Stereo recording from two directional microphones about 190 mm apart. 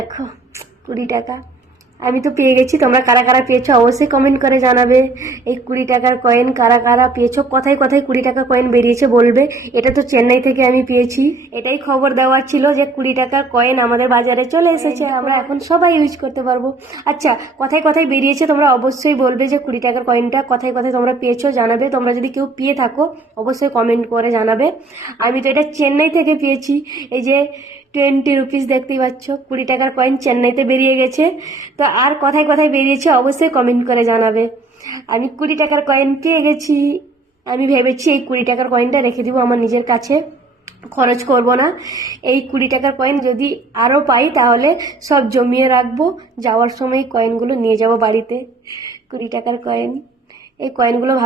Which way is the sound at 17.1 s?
15° right (ahead or behind).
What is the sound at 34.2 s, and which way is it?
A woman's voice, 15° right (ahead or behind).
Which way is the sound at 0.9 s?
15° right (ahead or behind).